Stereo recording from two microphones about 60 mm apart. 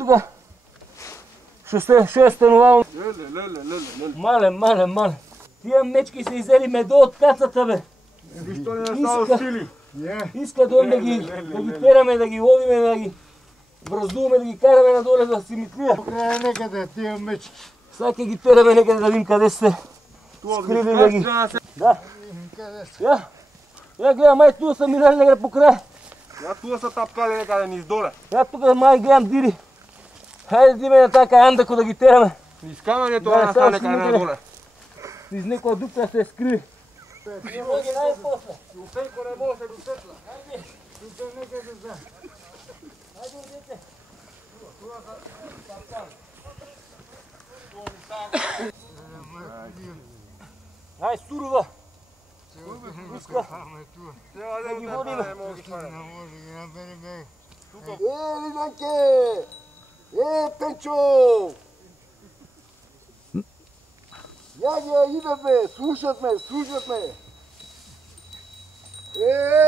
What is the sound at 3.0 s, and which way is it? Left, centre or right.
Speech, right.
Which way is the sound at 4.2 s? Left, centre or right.
Centre.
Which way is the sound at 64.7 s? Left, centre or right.
Right.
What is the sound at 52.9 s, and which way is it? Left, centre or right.
Speech, centre.